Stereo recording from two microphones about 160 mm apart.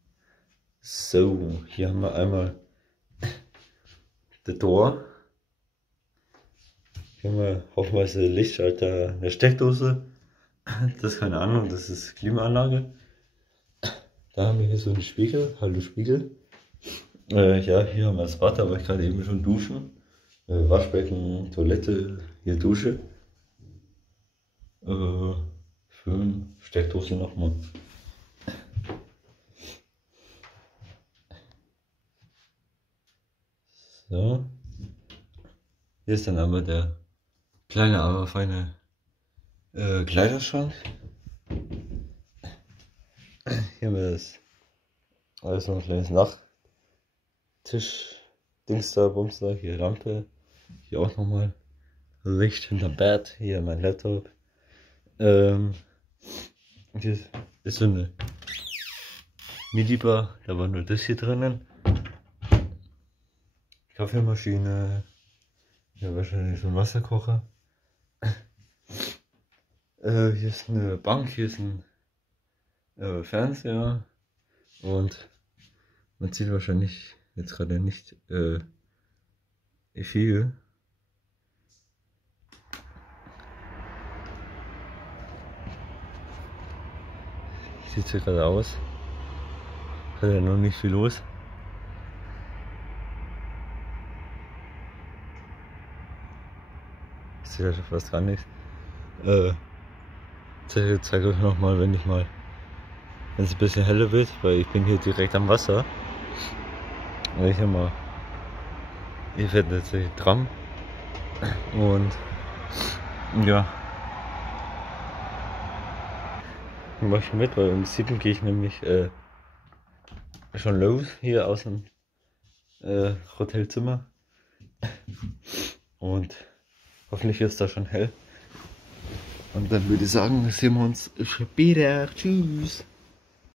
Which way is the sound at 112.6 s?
20° right (ahead or behind).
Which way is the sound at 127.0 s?
15° right (ahead or behind).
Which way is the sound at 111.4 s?
20° right (ahead or behind).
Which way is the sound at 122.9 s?
5° right (ahead or behind).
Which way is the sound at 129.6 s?
15° right (ahead or behind).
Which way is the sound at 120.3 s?
10° right (ahead or behind).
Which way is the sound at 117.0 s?
15° right (ahead or behind).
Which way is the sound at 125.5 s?
15° right (ahead or behind).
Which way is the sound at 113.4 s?
15° right (ahead or behind).